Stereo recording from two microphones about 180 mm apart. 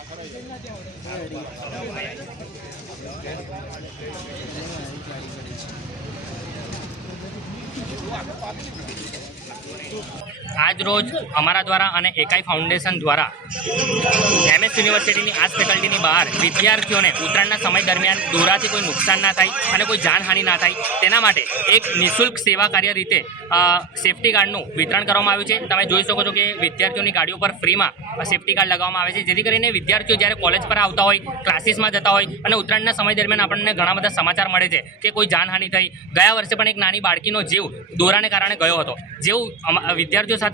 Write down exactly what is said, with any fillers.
આજ રોજ અમારા દ્વારા અને એકાઈ ફાઉન્ડેશન દ્વારા એમએસ યુનિવર્સિટીની આર્ટ્સ ફેકલ્ટીની બહાર વિદ્યાર્થીઓને ઉત્તરાયણના સમય દરમિયાન દોરાથી કોઈ નુકસાન ના થાય અને કોઈ જાનહાનિ ના થાય તેના માટે એક નિઃશુલ્ક સેવા કાર્ય રીતે સેફ્ટી ગાર્ડનું વિતરણ કરવામાં આવ્યું છે. તમે જોઈ શકો છો કે વિદ્યાર્થીઓની ગાડીઓ પર ફ્રીમાં સેફ્ટી ગાર્ડ લગાવવામાં આવે છે, જેથી કરીને વિદ્યાર્થીઓ જ્યારે કોલેજ પર આવતા હોય, ક્લાસીસમાં જતા હોય અને ઉત્તરાયણના સમય દરમિયાન આપણને ઘણા બધા સમાચાર મળે છે કે કોઈ જાનહાનિ થઈ. ગયા વર્ષે પણ એક નાની બાળકીનો જીવ દોરાને કારણે ગયો હતો. જેવું વિદ્યાર્થીઓ સાથે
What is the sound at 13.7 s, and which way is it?
A man's voice, 5° right (ahead or behind).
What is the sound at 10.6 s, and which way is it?
Speech, 20° left (ahead or behind).